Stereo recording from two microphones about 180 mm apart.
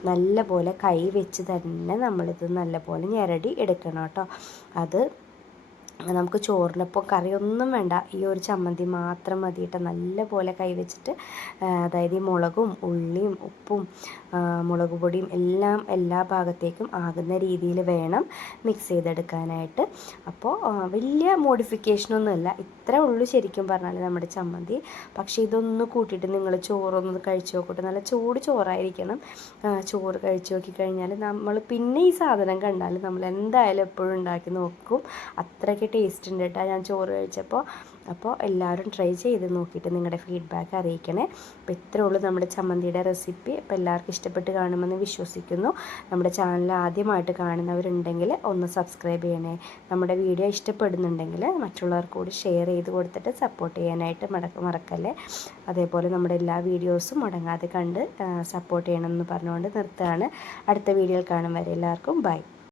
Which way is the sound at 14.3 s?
15° left (ahead or behind).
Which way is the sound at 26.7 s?
20° left (ahead or behind).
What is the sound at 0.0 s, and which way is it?
Speech, 10° left (ahead or behind).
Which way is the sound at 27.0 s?
10° left (ahead or behind).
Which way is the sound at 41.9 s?
10° left (ahead or behind).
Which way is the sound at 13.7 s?
25° left (ahead or behind).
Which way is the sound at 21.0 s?
10° left (ahead or behind).